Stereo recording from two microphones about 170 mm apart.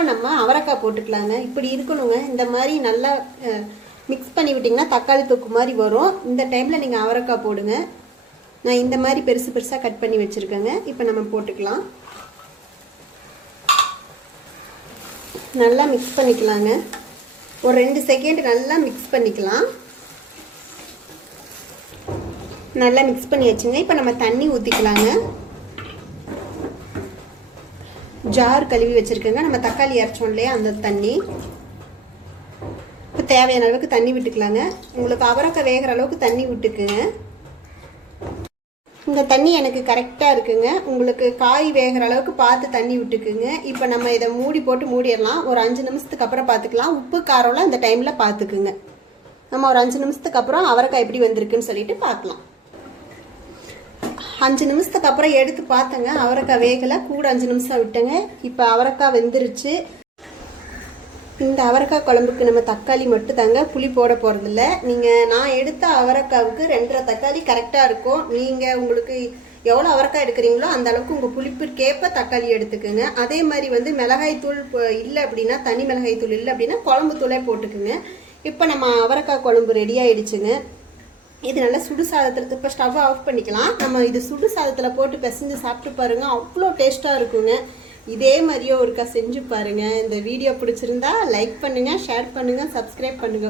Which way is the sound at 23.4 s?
55° right (ahead or behind).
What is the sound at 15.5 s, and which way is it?
A woman's voice, 35° right (ahead or behind).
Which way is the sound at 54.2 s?
30° right (ahead or behind).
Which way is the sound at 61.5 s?
35° right (ahead or behind).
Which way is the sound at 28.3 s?
40° right (ahead or behind).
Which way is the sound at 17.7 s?
55° right (ahead or behind).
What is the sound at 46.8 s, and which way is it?
A woman's voice, 40° right (ahead or behind).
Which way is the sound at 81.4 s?
40° right (ahead or behind).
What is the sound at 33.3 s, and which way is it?
A woman's voice, 40° right (ahead or behind).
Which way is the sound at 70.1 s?
55° right (ahead or behind).